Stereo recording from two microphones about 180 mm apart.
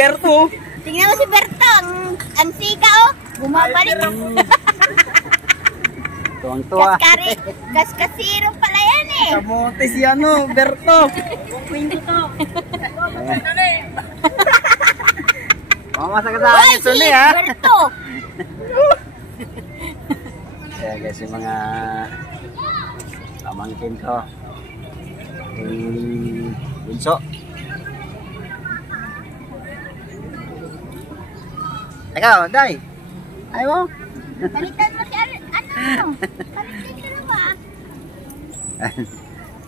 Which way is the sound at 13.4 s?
15° left (ahead or behind).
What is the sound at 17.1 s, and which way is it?
Speech, 10° right (ahead or behind).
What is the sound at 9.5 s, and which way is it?
Speech, 60° left (ahead or behind).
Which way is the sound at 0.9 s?
35° right (ahead or behind).